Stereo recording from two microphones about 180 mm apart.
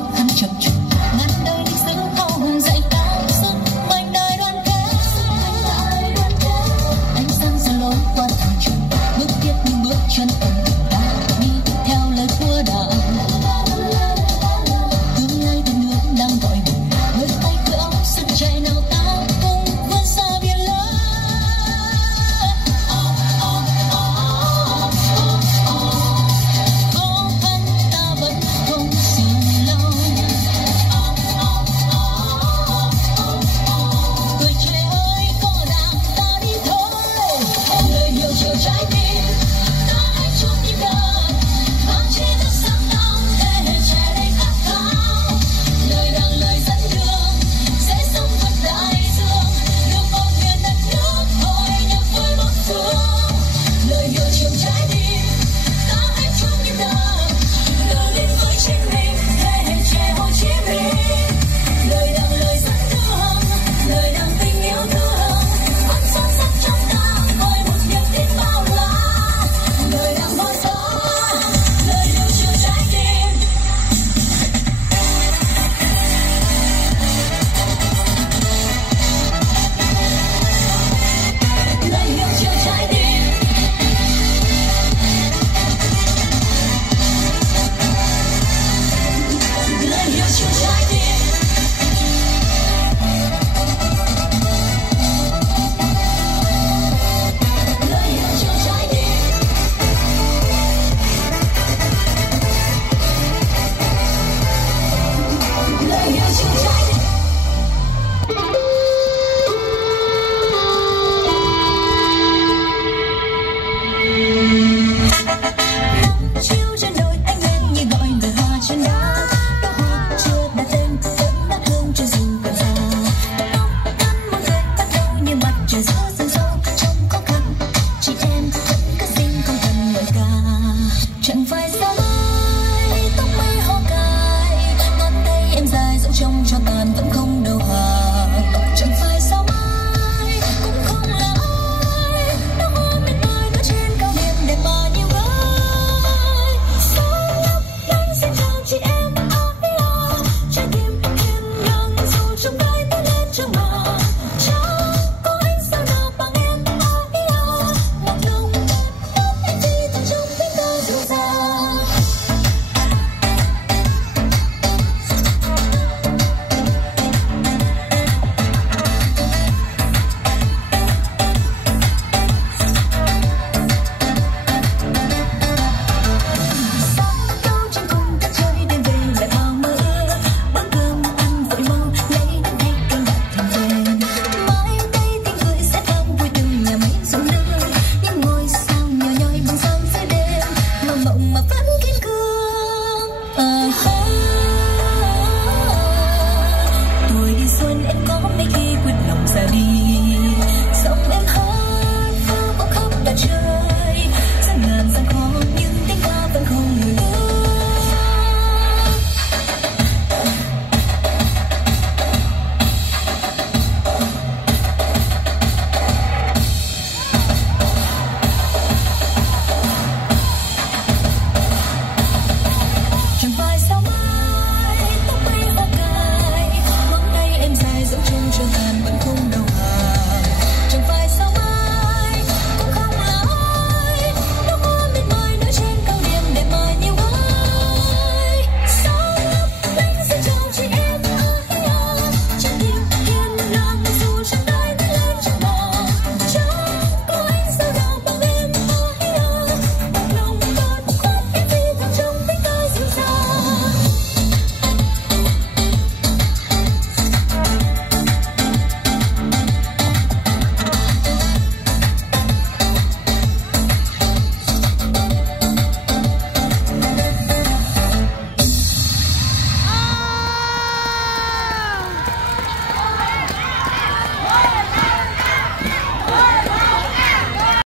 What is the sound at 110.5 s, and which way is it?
Music, 20° left (ahead or behind).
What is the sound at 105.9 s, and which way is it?
Music, 10° left (ahead or behind).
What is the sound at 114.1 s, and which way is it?
Music, 15° left (ahead or behind).